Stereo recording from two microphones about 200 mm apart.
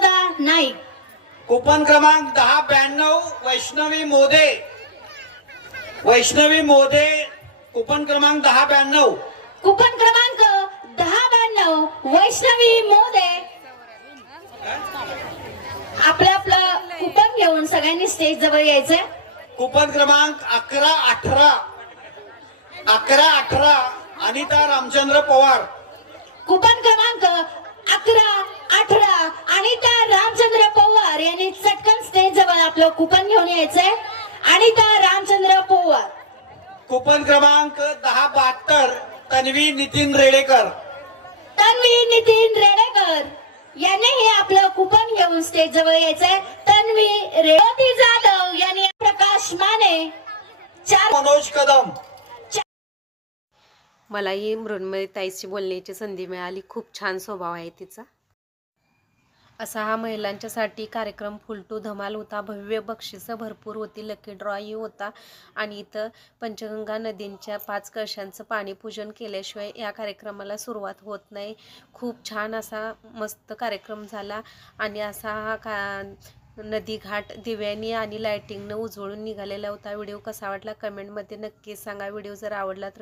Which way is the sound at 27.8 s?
40° left (ahead or behind).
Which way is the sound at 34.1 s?
30° left (ahead or behind).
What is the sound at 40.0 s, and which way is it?
A woman's voice, 40° left (ahead or behind).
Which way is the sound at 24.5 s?
40° left (ahead or behind).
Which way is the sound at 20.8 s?
40° left (ahead or behind).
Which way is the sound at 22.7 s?
35° left (ahead or behind).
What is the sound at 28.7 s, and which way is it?
A woman's voice, 40° left (ahead or behind).